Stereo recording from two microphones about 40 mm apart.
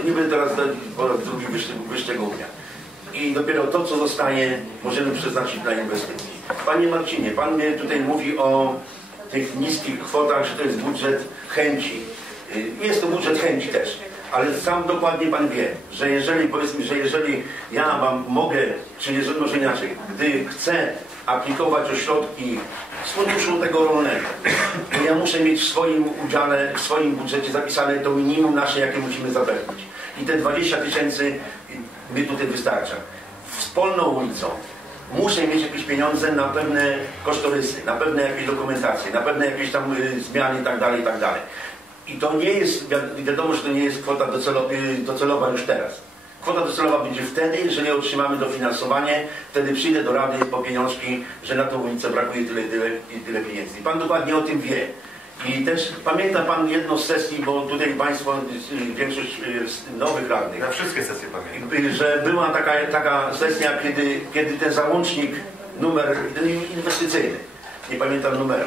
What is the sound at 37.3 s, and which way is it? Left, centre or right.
Speech, right.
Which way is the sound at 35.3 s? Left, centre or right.
Right.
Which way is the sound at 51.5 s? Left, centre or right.
Right.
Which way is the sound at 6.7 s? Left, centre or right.
Centre.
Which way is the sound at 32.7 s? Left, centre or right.
Right.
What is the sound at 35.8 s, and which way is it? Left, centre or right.
Speech, centre.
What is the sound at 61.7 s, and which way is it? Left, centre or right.
A man's voice, right.